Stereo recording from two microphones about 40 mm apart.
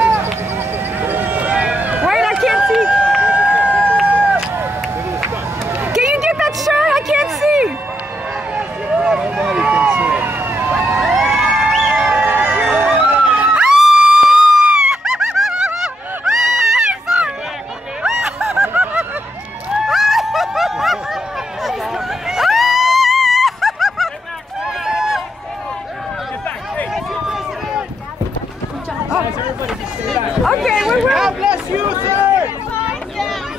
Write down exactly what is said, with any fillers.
Wait, I can't see. Can you get that shot? I can't see. Nobody can see. Okay, we're God bless you, sir!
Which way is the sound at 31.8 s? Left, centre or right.
Right.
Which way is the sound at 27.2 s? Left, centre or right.
Centre.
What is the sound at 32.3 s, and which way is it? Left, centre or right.
Run, right.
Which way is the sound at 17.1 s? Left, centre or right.
Centre.